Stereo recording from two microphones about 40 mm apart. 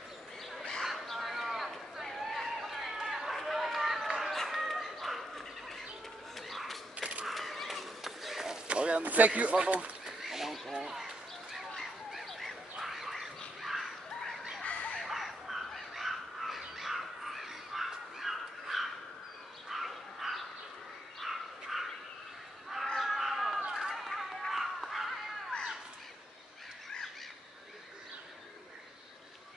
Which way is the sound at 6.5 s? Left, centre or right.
Centre.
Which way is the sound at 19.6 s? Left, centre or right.
Centre.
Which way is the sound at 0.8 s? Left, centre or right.
Centre.